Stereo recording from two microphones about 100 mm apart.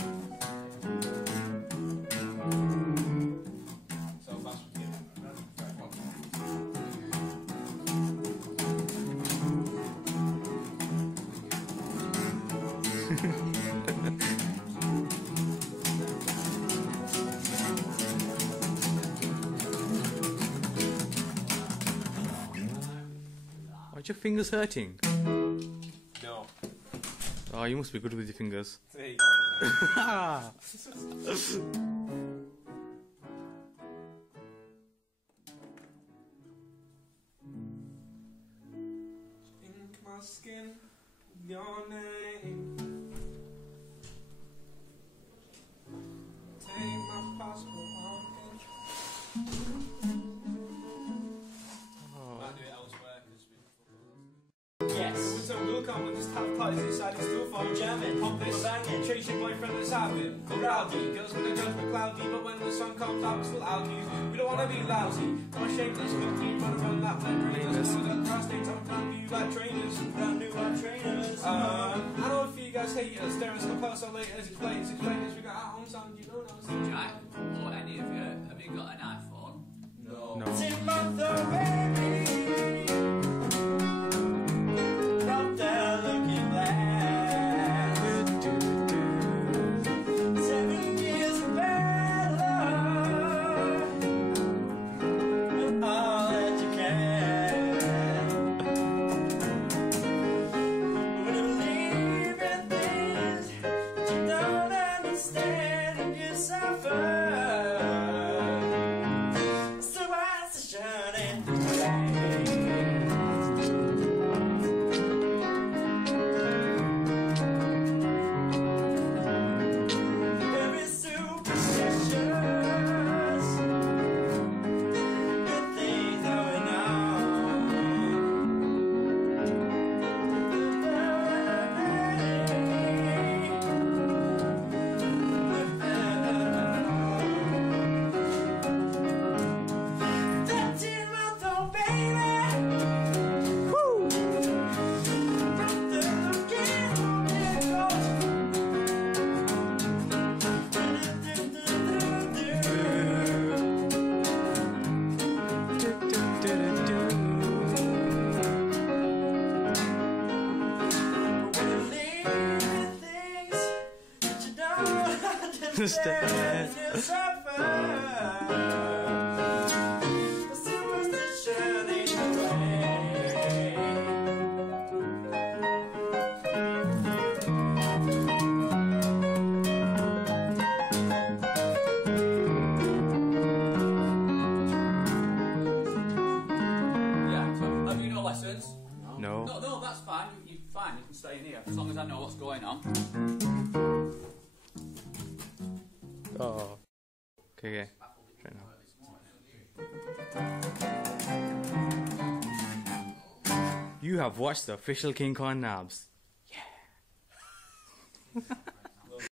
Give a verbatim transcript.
So basso pieno. Aren't your fingers hurting? No. Oh, you must be good with your fingers. Hey. Ink my skin, your name. Take my passport out. Might do it elsewhere because we. Yes. So we'll come and just have parties inside the store for jamming, pop this, banging, chase your boyfriend that's having, go rowdy, girls with the judgment cloudy, but when the sun comes out, we're still algae. We don't wanna be lousy, no shameless, filthy, run around that man, brainless, know that grass states are brand new like trainers, brand new like trainers. Uh, I know a few you guys hate us, staring us compel so late as explains, explainers, we got our own sound, you don't know. Jack, or any of you, have you got an iPhone? No. No. It's in my third baby. No. No, no, that's fine. You're fine. You can stay in here as long as I know what's going on. Oh. Okay, okay. Right now. You have watched the official King Khan Nabs. Yeah.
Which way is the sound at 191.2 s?
20° right (ahead or behind).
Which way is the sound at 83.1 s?
10° left (ahead or behind).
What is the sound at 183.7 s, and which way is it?
Music, 20° left (ahead or behind).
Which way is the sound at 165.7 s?
Centre (ahead or behind).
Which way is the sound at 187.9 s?
30° right (ahead or behind).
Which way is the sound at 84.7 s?
35° right (ahead or behind).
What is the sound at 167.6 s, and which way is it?
Music, 10° right (ahead or behind).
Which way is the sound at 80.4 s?
5° right (ahead or behind).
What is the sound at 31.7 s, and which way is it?
Music, 10° left (ahead or behind).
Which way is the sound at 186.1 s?
15° left (ahead or behind).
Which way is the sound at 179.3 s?
10° left (ahead or behind).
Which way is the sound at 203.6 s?
15° right (ahead or behind).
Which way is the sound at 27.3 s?
5° right (ahead or behind).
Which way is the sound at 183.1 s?
30° left (ahead or behind).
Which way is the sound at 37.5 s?
20° right (ahead or behind).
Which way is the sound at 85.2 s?
15° right (ahead or behind).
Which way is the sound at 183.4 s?
10° left (ahead or behind).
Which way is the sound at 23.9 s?
Centre (ahead or behind).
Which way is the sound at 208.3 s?
5° left (ahead or behind).